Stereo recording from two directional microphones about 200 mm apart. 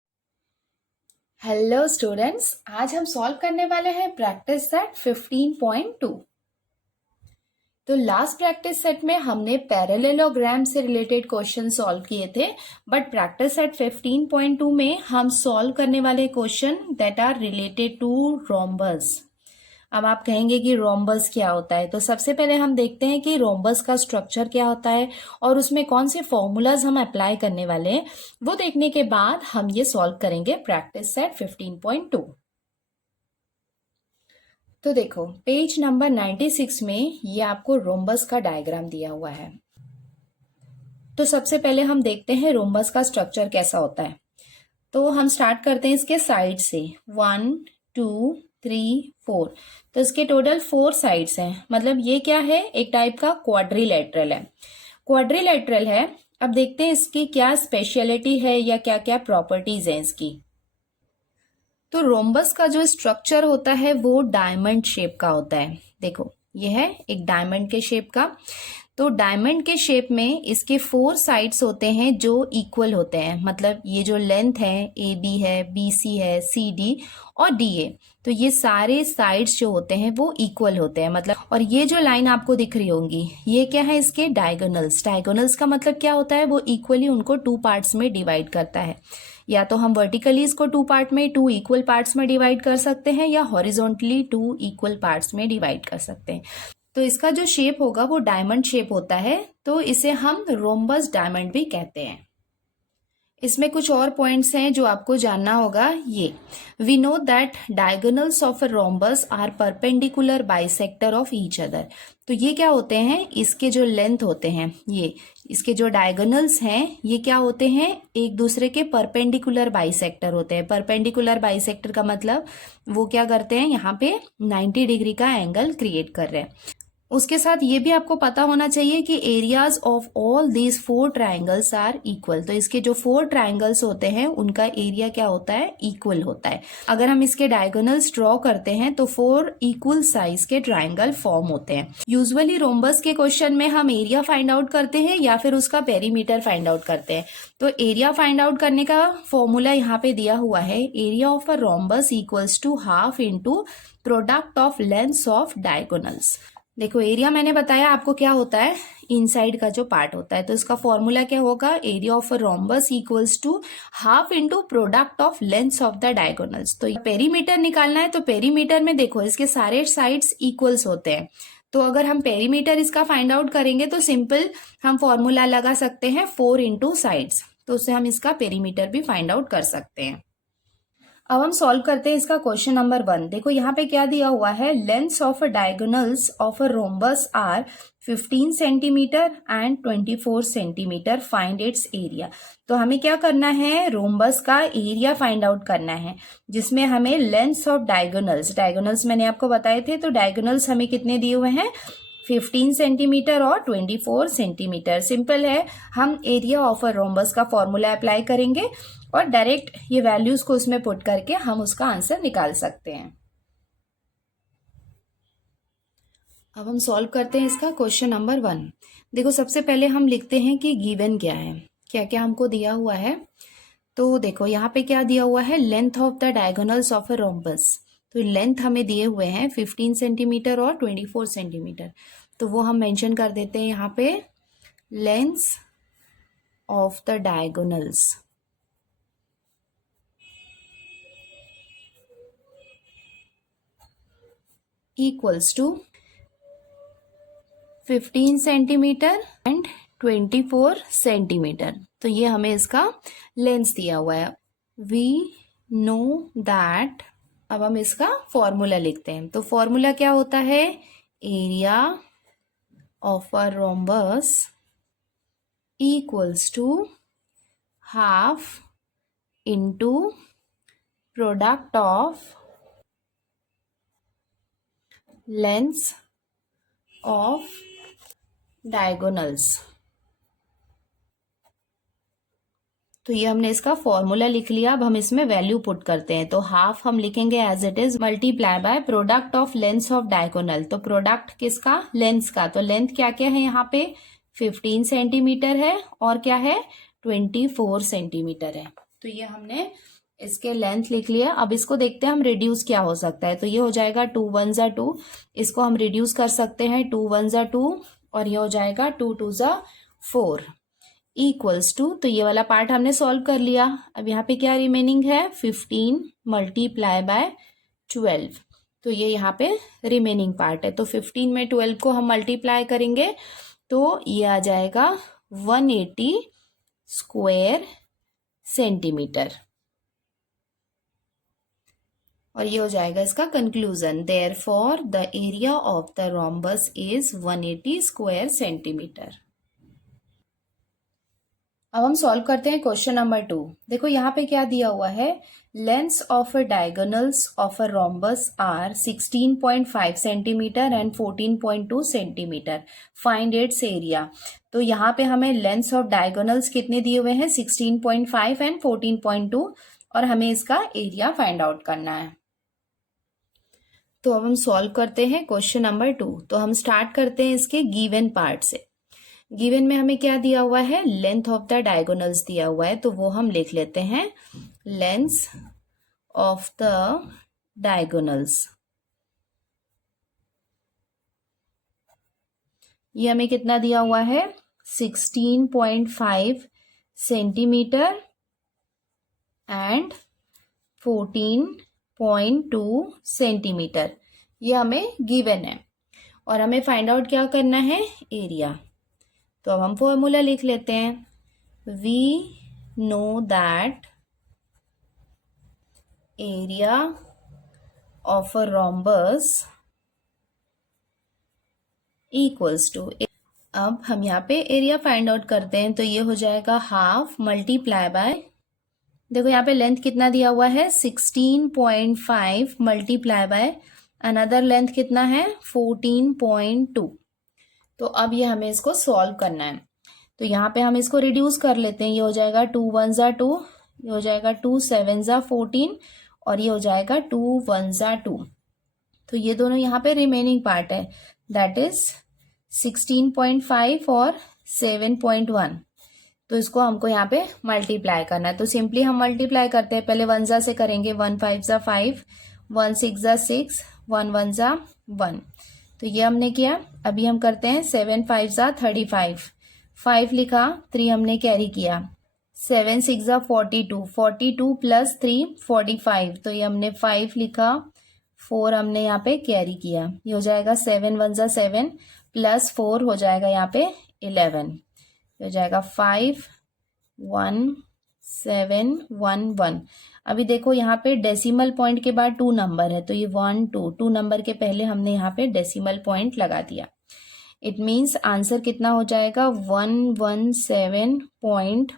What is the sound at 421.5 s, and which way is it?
Speech, 45° left (ahead or behind).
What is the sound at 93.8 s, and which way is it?
A woman's voice, 50° left (ahead or behind).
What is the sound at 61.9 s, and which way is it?
Speech, 50° left (ahead or behind).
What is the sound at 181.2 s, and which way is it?
Speech, 15° left (ahead or behind).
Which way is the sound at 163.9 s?
45° left (ahead or behind).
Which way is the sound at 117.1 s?
45° left (ahead or behind).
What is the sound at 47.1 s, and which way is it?
Speech, 35° left (ahead or behind).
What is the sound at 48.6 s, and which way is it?
A woman's voice, 30° left (ahead or behind).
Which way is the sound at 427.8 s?
25° left (ahead or behind).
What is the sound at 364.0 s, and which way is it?
A woman's voice, 35° left (ahead or behind).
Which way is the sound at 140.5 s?
45° left (ahead or behind).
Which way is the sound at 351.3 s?
10° left (ahead or behind).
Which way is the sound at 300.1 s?
15° left (ahead or behind).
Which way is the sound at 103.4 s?
40° left (ahead or behind).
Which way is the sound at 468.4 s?
20° left (ahead or behind).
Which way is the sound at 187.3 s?
10° left (ahead or behind).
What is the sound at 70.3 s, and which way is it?
A woman's voice, 45° left (ahead or behind).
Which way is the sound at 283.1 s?
35° left (ahead or behind).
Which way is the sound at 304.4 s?
25° left (ahead or behind).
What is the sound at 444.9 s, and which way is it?
A woman's voice, 20° left (ahead or behind).